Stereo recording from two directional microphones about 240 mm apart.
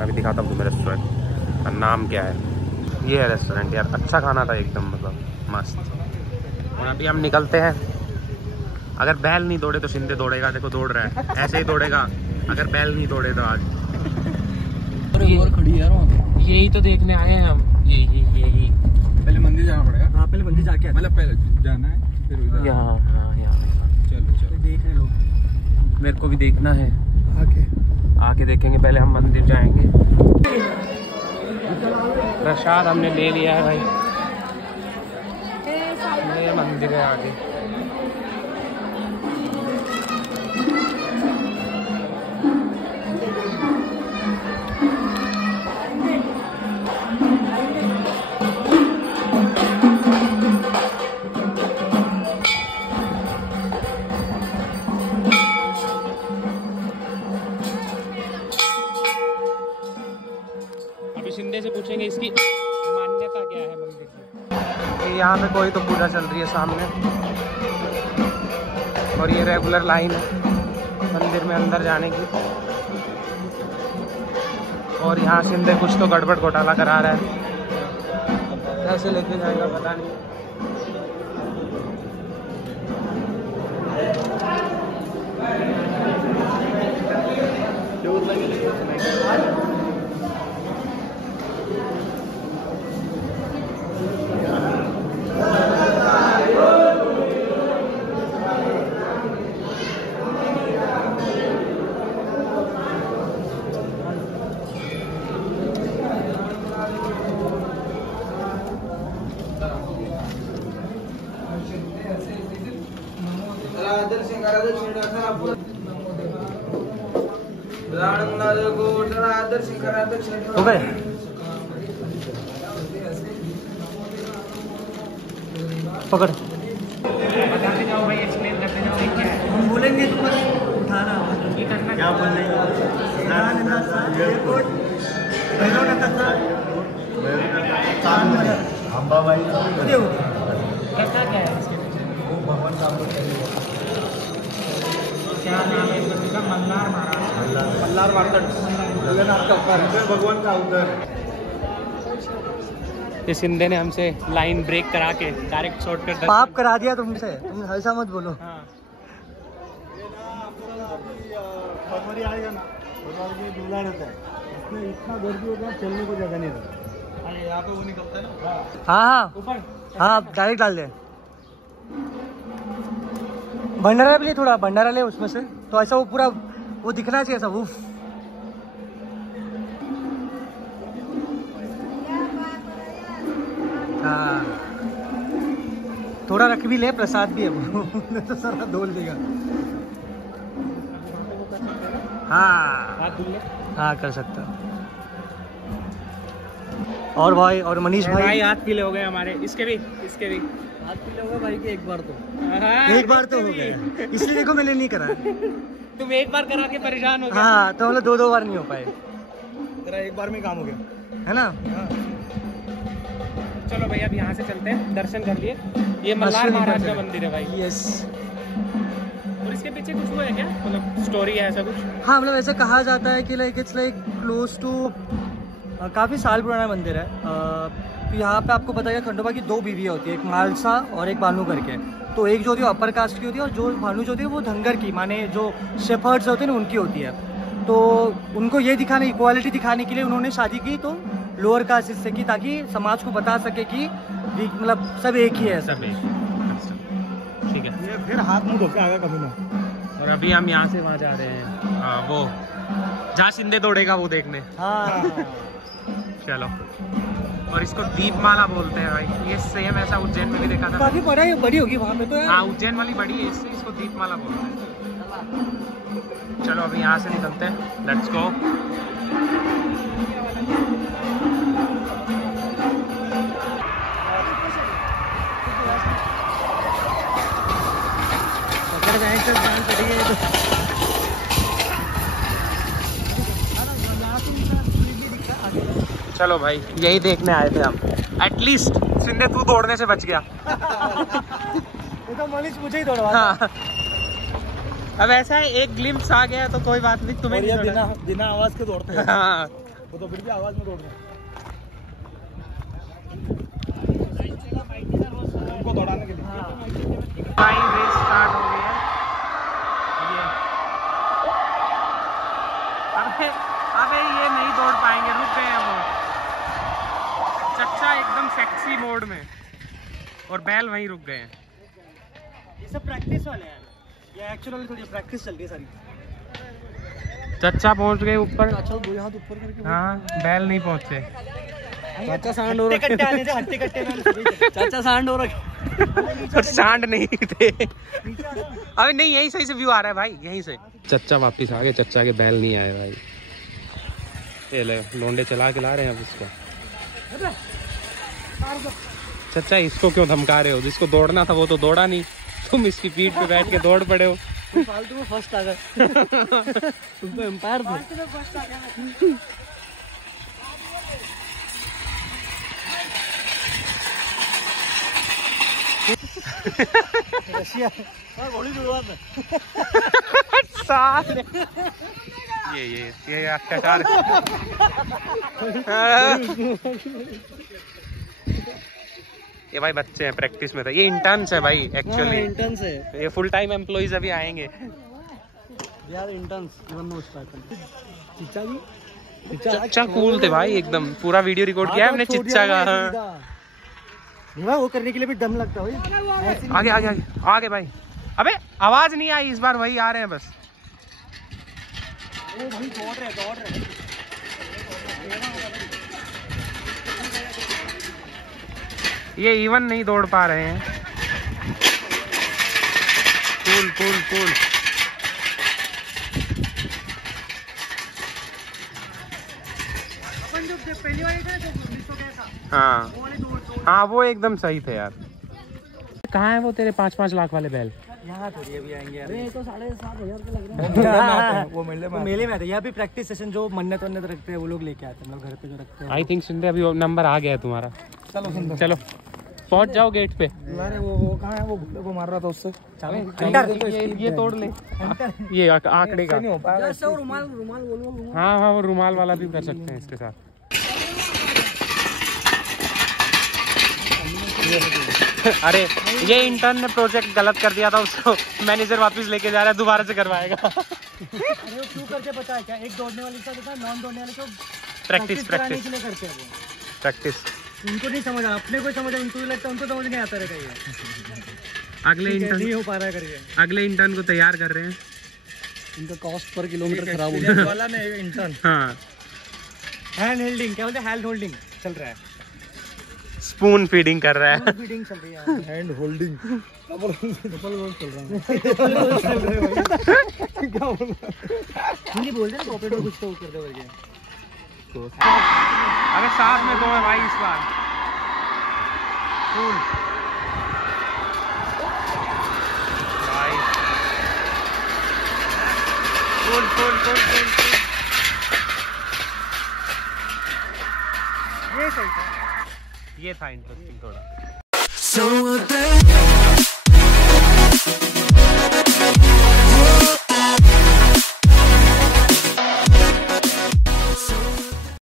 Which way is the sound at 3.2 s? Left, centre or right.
Centre.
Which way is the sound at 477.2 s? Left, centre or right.
Centre.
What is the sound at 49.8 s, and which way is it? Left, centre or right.
Music, centre.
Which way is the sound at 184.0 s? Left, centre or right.
Centre.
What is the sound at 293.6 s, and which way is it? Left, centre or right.
Squeal, centre.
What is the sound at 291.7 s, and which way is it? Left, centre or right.
Speech, centre.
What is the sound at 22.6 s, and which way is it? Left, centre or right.
Speech, left.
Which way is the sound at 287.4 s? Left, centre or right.
Centre.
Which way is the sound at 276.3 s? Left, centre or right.
Centre.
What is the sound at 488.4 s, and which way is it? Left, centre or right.
Speech, right.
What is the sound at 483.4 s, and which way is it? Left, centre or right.
Speech, centre.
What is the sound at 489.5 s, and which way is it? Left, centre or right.
Speech, centre.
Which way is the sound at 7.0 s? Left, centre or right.
Centre.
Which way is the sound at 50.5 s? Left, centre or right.
Centre.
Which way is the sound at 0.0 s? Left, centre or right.
Centre.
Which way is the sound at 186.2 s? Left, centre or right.
Centre.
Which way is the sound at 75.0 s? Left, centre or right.
Centre.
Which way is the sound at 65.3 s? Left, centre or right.
Centre.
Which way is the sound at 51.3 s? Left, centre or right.
Right.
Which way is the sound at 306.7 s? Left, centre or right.
Centre.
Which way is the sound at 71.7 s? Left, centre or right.
Centre.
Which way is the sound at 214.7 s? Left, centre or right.
Centre.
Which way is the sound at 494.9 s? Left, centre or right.
Centre.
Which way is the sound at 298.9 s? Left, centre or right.
Centre.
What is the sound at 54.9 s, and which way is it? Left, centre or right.
Music, right.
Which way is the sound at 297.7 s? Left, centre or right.
Left.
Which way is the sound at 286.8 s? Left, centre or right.
Centre.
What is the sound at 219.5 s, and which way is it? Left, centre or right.
A man's voice, centre.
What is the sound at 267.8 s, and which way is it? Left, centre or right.
A man's voice, centre.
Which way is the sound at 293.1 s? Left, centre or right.
Centre.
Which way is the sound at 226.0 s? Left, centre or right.
Centre.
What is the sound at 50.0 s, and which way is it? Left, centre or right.
Music, centre.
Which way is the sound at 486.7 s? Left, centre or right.
Right.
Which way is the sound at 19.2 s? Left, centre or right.
Centre.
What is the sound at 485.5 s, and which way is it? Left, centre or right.
Speech, centre.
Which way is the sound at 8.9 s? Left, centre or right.
Centre.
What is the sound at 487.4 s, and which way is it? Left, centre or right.
Speech, centre.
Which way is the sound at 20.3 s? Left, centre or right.
Centre.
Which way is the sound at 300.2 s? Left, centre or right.
Left.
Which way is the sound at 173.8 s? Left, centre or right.
Centre.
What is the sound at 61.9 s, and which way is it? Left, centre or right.
Church bell, centre.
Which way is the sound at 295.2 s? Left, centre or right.
Left.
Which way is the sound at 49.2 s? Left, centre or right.
Right.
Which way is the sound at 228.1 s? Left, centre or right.
Centre.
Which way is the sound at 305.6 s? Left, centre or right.
Left.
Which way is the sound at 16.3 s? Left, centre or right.
Left.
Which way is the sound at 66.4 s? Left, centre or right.
Centre.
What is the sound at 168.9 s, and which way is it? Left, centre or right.
A man's voice, centre.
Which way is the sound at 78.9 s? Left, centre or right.
Centre.